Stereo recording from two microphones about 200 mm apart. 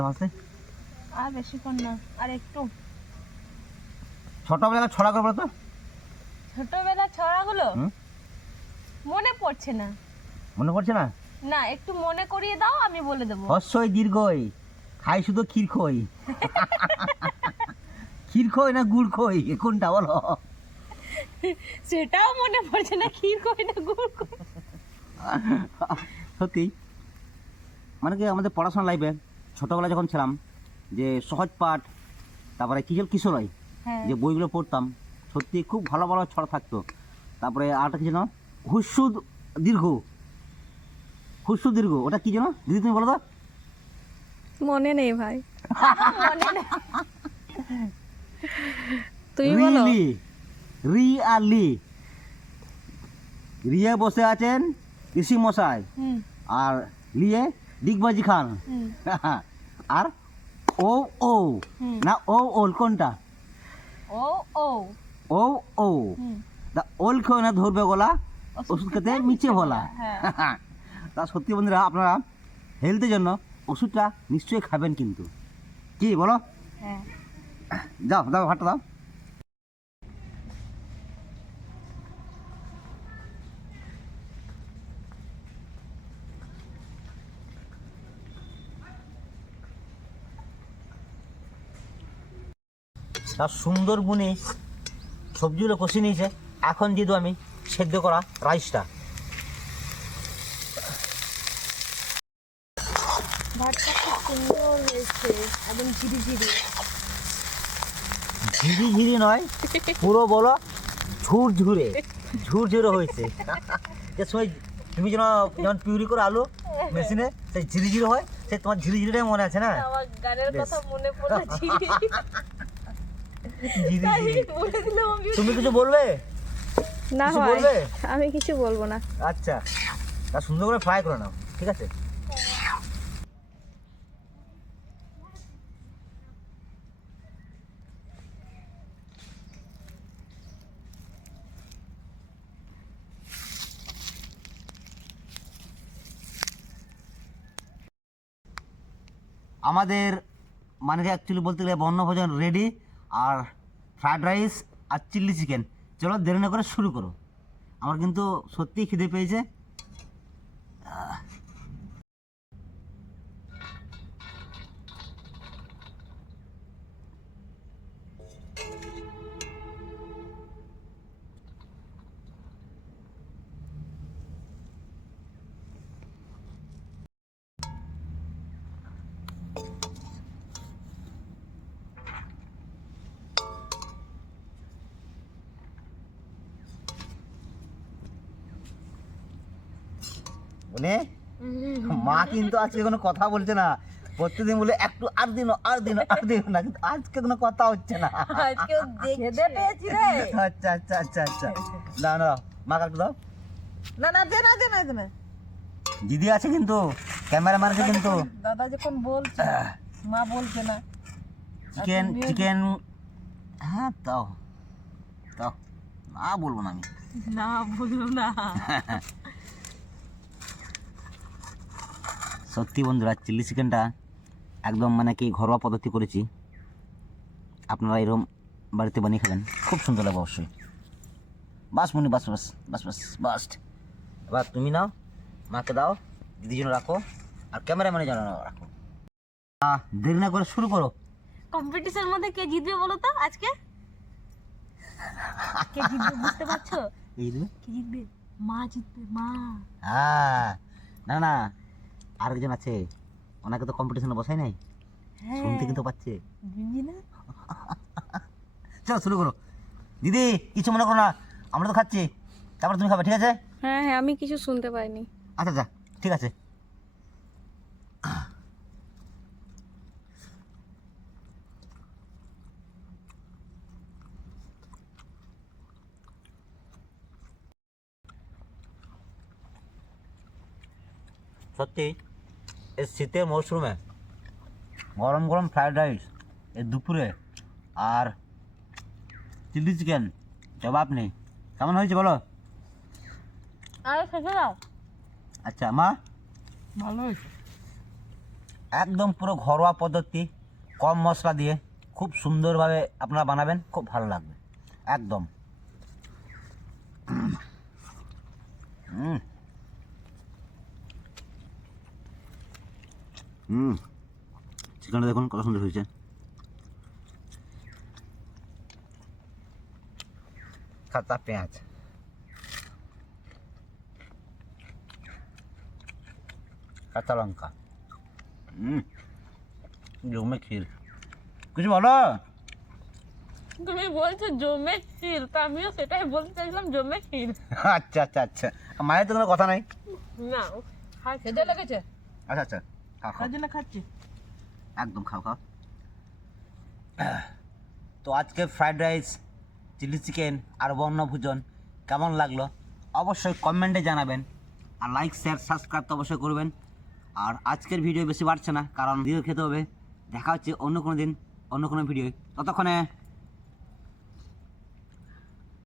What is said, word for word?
আছে আর বেশিক্ষণ না আর একটু ছোটবেলা ছড়া করবো তো ছোটবেলা ছড়াগুলো মনে পড়ছে না মনে পড়ছে না না একটু মনে করিয়ে দাও আমি বলে দেবো হস্যই দীর্ঘই খাই শুধু ক্ষীর খই ক্ষীর খই না গুড় খই কোনটা বলো সেটাও মনে পড়ছে না ক্ষীর খই না গুড় খই সত্যি মানে কি আমাদের পড়াশোনা লাইফে ছোটবেলায় যখন ছিলাম যে সহজ পাঠ তারপরে কিশোর কিশোরই যে বইগুলো পড়তাম সত্যি খুব ভালো ভালো ছড়া থাকতো তারপরে আরেকটা কি জানো হুস্যু দীর্ঘ হুস্যু দীর্ঘ ওটা কি জানো দিদি তুমি বলো তো মনে নেই ভাই তুই বলো রি আর লি রিয়ে বসে আছেন ঋষি মশাই আর লিয়ে ডিগবাজি খান আর ও ও না ও ওল কোনটা ও ও ও ও দা ওল খেয়ে না ধরবে গলা ওষুধ খেতে মিচে ভোলা তা সত্যি বন্ধুরা আপনারা হেলথের জন্য ওষুধটা নিশ্চয়ই খাবেন কিন্তু কি বলো যাও দাও ভাতটা দাও তার সুন্দর গুণে সবজিগুলো কষে নিয়েছে এখন দিয়ে দেবো আমি সেদ্ধ করা রাইসটা ভাতটা খুব সুন্দর হয়েছে একদম ঝিরি ঝিরি ঝিরি ঝিরি নয় পুরো বলো ঝুর ঝুরে ঝুর ঝুরে হয়েছে যে সময় তুমি যেন যেমন পিউরি করে আলু মেশিনে সেই ঝিরি ঝিরি হয় সেই তোমার ঝিরি ঝিরিটাই মনে আছে না আমার গানের কথা মনে পড়েছে তুমি কিছু বলবে না বলবে আমি কিছু বলবো না আচ্ছা তা সুন্দর করে ফ্রাই করে নাও ঠিক আছে আমাদের মানে অ্যাকচুয়ালি বলতে গেলে বর্ণভোজন রেডি আর ফ্রাইড রাইস আর চিলি চিকেন চলো দেরি না করে শুরু করো আমার কিন্তু সত্যিই খিদে পেয়েছে বলে মা কিন্তু আজকে কোনো কথা বলছে না, প্রত্যেকদিন বলে একটু আর দিন আর দিন আর দিন না, কিন্তু আজকে কোনো কথা হচ্ছে না। আজকে দেখতে পেয়েছি রে। আচ্ছা আচ্ছা আচ্ছা আচ্ছা না না মা কাটু দাও। না না দে না দে না দে না, দিদি আছে কিন্তু, ক্যামেরাম্যান আছে কিন্তু। দাদা যখন বলছে মা বলছে না। চিকেন চিকেন হ্যাঁ দাও দাও, না বলবো না আমি, না বলবো না। সত্যি বন্ধুরা চিলি চিকেনটা একদম মানে কি ঘরোয়া পদ্ধতি করেছি, আপনারা এরকম বাড়িতে বানিয়ে খাবেন, খুব সুন্দর লাগবে অবশ্যই। বাস মনি বাস বাস বাস বাস বাস। এবার তুমি নাও, মাকে দাও, দিদির জন্য রাখো, আর ক্যামেরাম্যানের জন্য রাখো। দেরি না করে শুরু করো। কম্পিটিশন মধ্যে কে জিতবে বলো তো আজকে? কে জিতবে বুঝতে পারছো? কে জিতবে? কে জিতবে? মা জিতবে, মা। হ্যাঁ না না আরেকজন আছে, ওনাকে তো কম্পিটিশনে বসাই নাই, শুনতে কিন্তু পাচ্ছে। চলো শুরু করো। দিদি কিছু মনে করো না, আমরা তো খাচ্ছি, তারপরে তুমি খাবে, ঠিক আছে? হ্যাঁ হ্যাঁ আমি কিছু শুনতে পাইনি। আচ্ছা আচ্ছা ঠিক আছে। সত্যি এই শীতের মরশুমে গরম গরম ফ্রাইড রাইস এই দুপুরে আর চিলি চিকেন জবাব নেই। কেমন হয়েছে বলো? আচ্ছা মা ভালো হয়েছে, একদম পুরো ঘরোয়া পদ্ধতি, কম মশলা দিয়ে খুব সুন্দরভাবে আপনারা বানাবেন, খুব ভালো লাগবে একদম। হুম হুম চিকেনটা দেখুন কত সুন্দর হয়েছে। কাঁচা পেঁয়াজ, কাঁচা লঙ্কা, হুম জমে ক্ষীর। কিছু বলো? তুমি বলছো জমে ক্ষীর, তা আমিও সেটাই বলতে চাইছিলাম, জমে ক্ষীর। আচ্ছা আচ্ছা আচ্ছা মায়ের তো কোনো কথা নাই না, খেতে লেগেছে। আচ্ছা আচ্ছা খাচ্ছি, একদম খাও খাও। তো আজকে ফ্রাইড রাইস, চিলি চিকেন আর বর্ণভোজন কেমন লাগলো অবশ্যই কমেন্টে জানাবেন, আর লাইক শেয়ার সাবস্ক্রাইব তো অবশ্যই করবেন। আর আজকের ভিডিও বেশি বাড়ছে না, কারণ ভিডিও খেতে হবে। দেখা হচ্ছে অন্য কোনো দিন অন্য কোনো ভিডিও, ততক্ষণে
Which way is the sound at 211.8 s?
10° right (ahead or behind).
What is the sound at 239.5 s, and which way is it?
Speech, 10° right (ahead or behind).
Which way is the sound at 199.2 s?
15° left (ahead or behind).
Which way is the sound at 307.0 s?
15° right (ahead or behind).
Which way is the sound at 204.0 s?
15° left (ahead or behind).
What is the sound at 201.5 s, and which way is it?
Speech, 5° left (ahead or behind).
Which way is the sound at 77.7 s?
Centre (ahead or behind).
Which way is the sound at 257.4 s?
5° left (ahead or behind).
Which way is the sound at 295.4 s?
10° right (ahead or behind).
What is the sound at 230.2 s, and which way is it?
A man's voice, 10° left (ahead or behind).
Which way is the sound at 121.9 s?
5° left (ahead or behind).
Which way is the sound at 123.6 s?
20° left (ahead or behind).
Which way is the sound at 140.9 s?
10° right (ahead or behind).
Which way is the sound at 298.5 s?
15° right (ahead or behind).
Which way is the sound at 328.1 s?
5° left (ahead or behind).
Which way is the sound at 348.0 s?
5° right (ahead or behind).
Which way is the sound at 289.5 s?
Centre (ahead or behind).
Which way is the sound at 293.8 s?
5° left (ahead or behind).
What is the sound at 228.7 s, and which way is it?
A man's voice, 10° left (ahead or behind).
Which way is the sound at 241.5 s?
5° left (ahead or behind).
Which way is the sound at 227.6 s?
10° left (ahead or behind).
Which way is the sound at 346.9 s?
Centre (ahead or behind).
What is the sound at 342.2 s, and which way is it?
Speech, 10° right (ahead or behind).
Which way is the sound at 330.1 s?
Centre (ahead or behind).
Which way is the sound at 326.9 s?
15° left (ahead or behind).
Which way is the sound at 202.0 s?
10° right (ahead or behind).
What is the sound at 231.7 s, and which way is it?
A man's voice, 10° left (ahead or behind).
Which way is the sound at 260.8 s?
5° left (ahead or behind).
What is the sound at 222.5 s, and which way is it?
Speech, 5° right (ahead or behind).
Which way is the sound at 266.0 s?
15° right (ahead or behind).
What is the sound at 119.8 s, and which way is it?
Speech, 15° left (ahead or behind).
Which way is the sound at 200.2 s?
10° right (ahead or behind).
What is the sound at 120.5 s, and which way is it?
Speech, 5° left (ahead or behind).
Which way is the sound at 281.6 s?
10° right (ahead or behind).